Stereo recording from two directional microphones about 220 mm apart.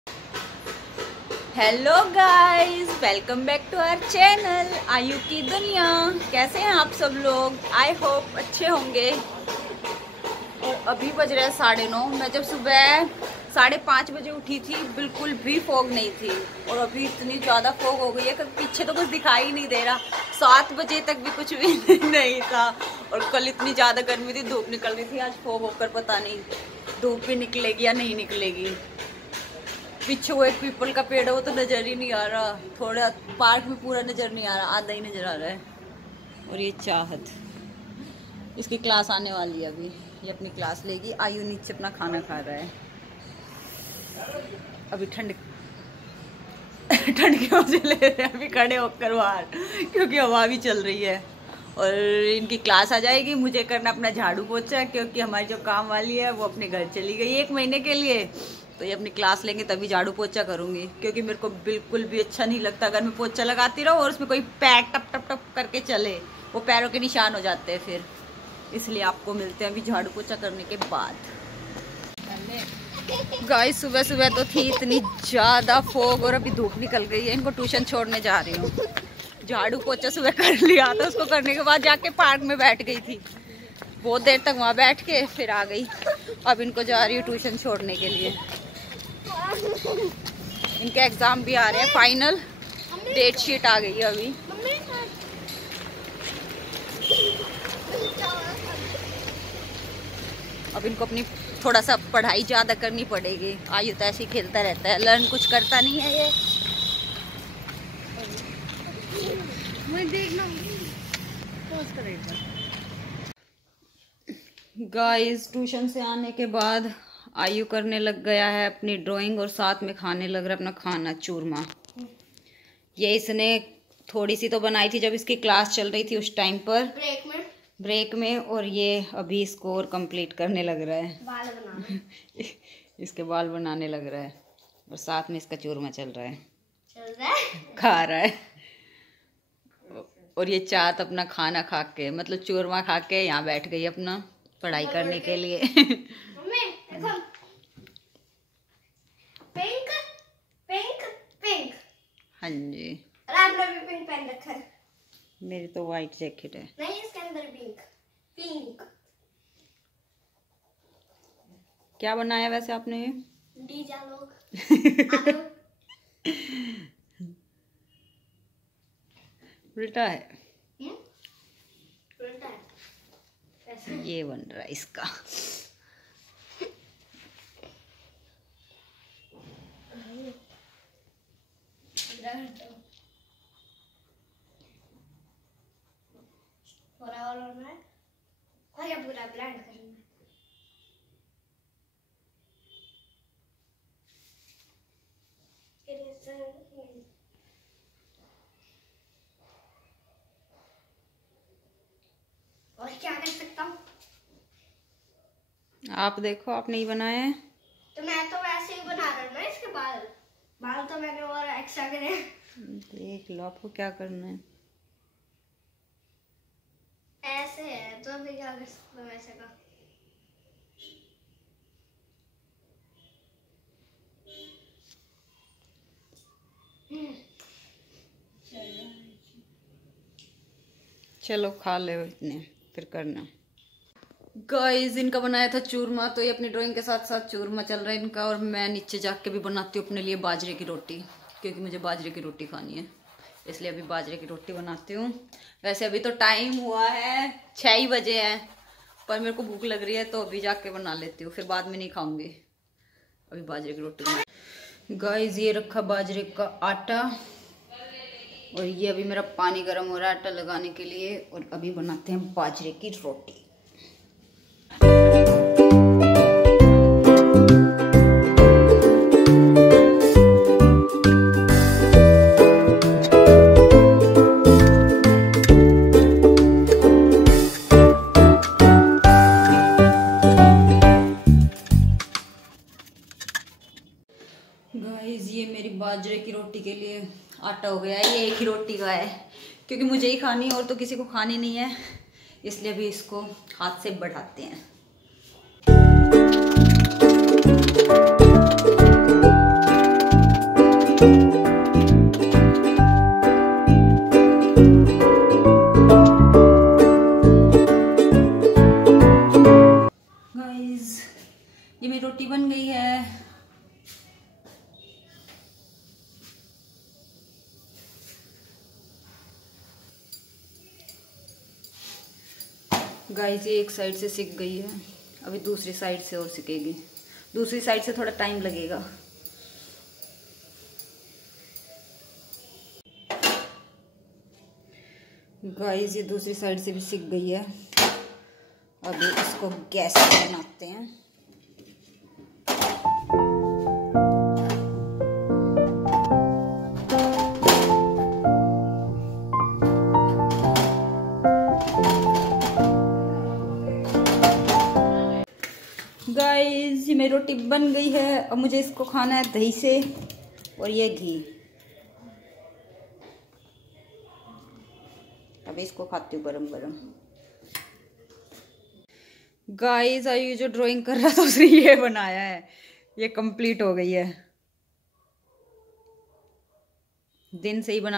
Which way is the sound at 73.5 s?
Centre (ahead or behind).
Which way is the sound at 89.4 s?
10° right (ahead or behind).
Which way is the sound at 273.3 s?
Centre (ahead or behind).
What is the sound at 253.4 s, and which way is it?
Speech, 5° left (ahead or behind).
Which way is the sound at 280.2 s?
Centre (ahead or behind).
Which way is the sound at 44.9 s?
5° right (ahead or behind).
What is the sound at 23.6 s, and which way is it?
A woman's voice, centre (ahead or behind).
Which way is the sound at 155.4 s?
5° right (ahead or behind).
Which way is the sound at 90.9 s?
5° left (ahead or behind).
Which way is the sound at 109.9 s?
40° right (ahead or behind).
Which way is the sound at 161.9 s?
5° right (ahead or behind).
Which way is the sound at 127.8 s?
Centre (ahead or behind).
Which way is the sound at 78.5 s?
15° right (ahead or behind).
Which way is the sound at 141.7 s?
Centre (ahead or behind).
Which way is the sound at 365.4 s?
10° left (ahead or behind).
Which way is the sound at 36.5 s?
30° right (ahead or behind).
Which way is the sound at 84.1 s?
Centre (ahead or behind).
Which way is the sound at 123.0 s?
Centre (ahead or behind).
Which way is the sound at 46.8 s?
5° right (ahead or behind).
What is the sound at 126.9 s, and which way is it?
A woman's voice, 15° left (ahead or behind).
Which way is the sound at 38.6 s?
20° right (ahead or behind).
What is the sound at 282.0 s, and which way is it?
Music, centre (ahead or behind).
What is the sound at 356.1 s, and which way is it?
A woman's voice, 10° left (ahead or behind).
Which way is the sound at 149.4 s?
Centre (ahead or behind).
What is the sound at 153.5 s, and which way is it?
A child's voice, 15° right (ahead or behind).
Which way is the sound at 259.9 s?
Centre (ahead or behind).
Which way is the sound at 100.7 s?
5° left (ahead or behind).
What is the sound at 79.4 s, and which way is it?
Speech, centre (ahead or behind).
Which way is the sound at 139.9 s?
Centre (ahead or behind).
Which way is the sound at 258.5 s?
5° right (ahead or behind).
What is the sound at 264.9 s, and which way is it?
Music, 5° right (ahead or behind).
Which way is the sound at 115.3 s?
15° right (ahead or behind).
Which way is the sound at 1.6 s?
Centre (ahead or behind).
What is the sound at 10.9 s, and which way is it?
A woman's voice, 5° right (ahead or behind).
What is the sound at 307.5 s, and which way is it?
Music, centre (ahead or behind).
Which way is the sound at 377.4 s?
Centre (ahead or behind).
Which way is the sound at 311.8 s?
15° left (ahead or behind).